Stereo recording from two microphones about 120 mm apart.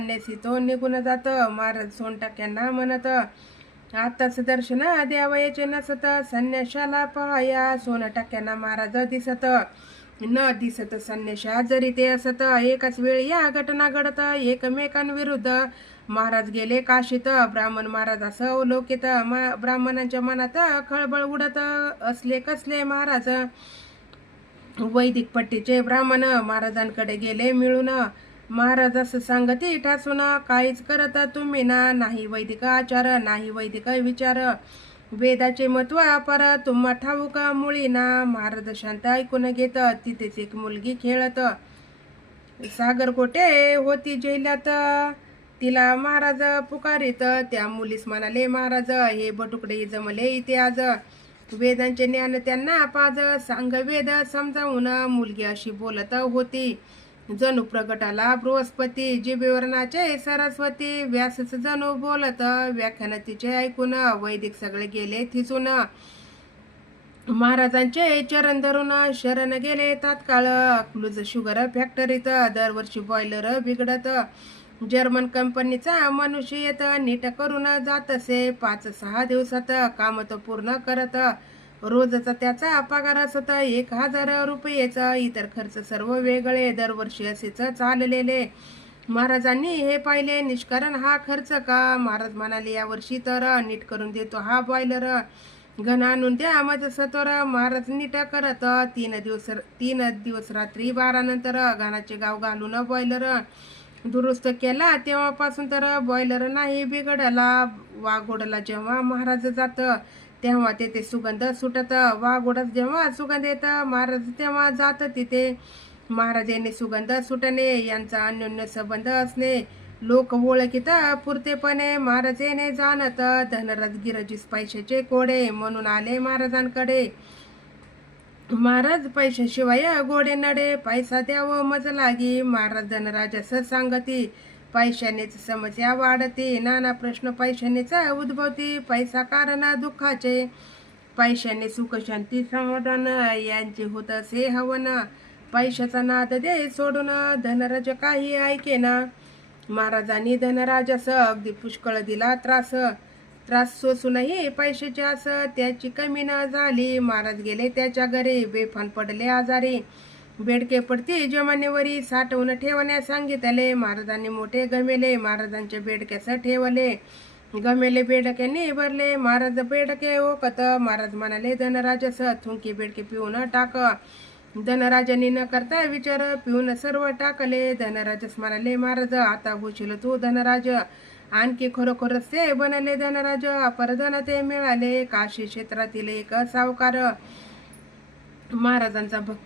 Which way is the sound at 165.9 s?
55° right (ahead or behind).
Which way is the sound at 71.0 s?
60° right (ahead or behind).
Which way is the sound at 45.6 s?
50° right (ahead or behind).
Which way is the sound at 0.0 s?
55° right (ahead or behind).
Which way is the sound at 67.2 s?
50° right (ahead or behind).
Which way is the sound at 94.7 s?
55° right (ahead or behind).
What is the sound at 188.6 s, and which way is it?
Speech, 50° right (ahead or behind).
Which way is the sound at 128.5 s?
45° right (ahead or behind).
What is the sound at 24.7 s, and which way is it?
A man's voice, 50° right (ahead or behind).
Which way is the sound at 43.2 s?
55° right (ahead or behind).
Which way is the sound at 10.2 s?
65° right (ahead or behind).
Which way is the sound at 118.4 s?
50° right (ahead or behind).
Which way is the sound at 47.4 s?
60° right (ahead or behind).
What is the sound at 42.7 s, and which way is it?
A man's voice, 50° right (ahead or behind).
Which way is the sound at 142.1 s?
40° right (ahead or behind).